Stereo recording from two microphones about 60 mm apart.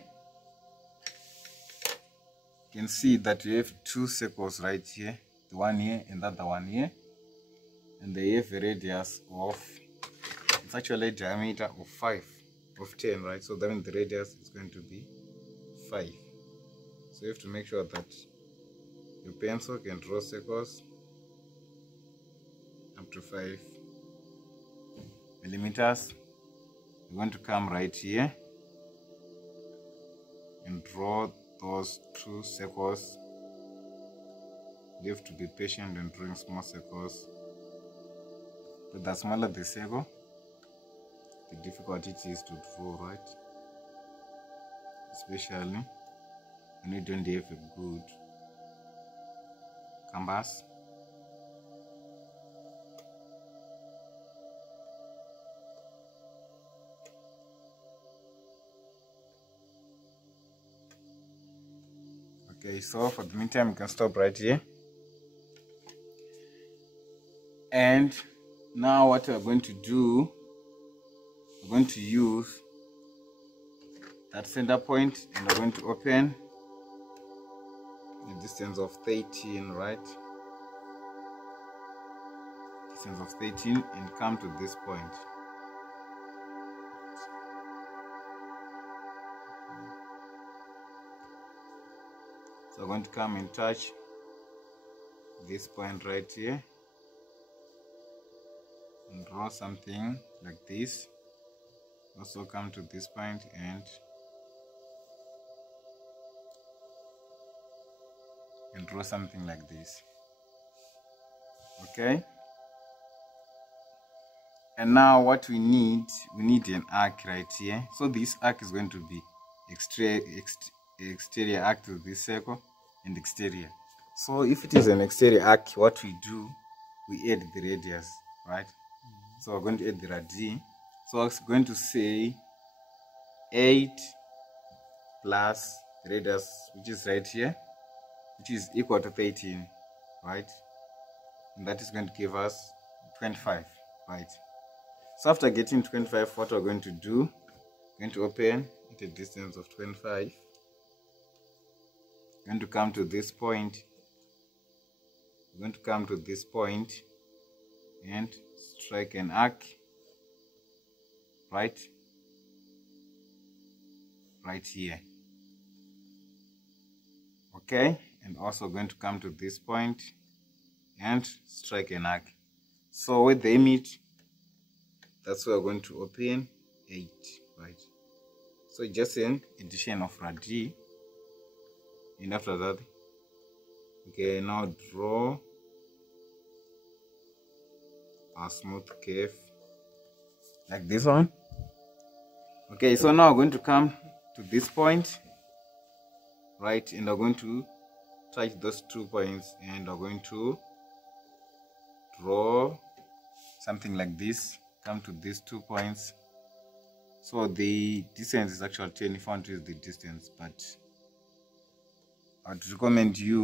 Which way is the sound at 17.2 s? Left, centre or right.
Centre.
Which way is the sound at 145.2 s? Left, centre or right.
Left.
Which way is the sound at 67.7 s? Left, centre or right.
Centre.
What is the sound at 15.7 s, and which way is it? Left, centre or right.
Music, centre.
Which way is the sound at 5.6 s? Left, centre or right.
Right.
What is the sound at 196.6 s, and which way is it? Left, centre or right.
Speech, left.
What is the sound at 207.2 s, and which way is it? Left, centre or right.
Speech, centre.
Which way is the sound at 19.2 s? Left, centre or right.
Centre.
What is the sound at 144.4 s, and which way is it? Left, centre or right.
Music, centre.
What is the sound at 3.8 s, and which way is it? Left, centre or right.
Speech, centre.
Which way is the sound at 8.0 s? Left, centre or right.
Right.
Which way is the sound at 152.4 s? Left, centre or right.
Left.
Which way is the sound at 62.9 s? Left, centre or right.
Left.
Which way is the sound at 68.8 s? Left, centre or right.
Right.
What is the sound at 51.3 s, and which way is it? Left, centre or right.
Music, centre.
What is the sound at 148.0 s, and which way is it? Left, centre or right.
Speech, centre.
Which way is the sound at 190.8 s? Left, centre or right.
Left.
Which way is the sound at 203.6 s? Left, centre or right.
Centre.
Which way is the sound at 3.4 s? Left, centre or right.
Right.